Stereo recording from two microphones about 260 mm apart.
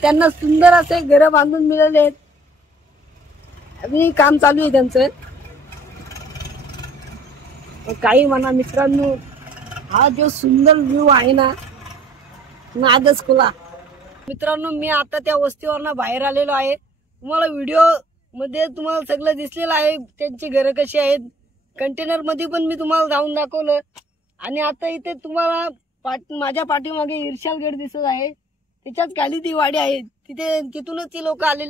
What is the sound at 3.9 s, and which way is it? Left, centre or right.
Speech, centre.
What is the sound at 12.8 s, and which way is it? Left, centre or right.
A woman's voice, centre.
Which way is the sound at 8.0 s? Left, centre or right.
Centre.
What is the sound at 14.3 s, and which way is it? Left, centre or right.
Speech, centre.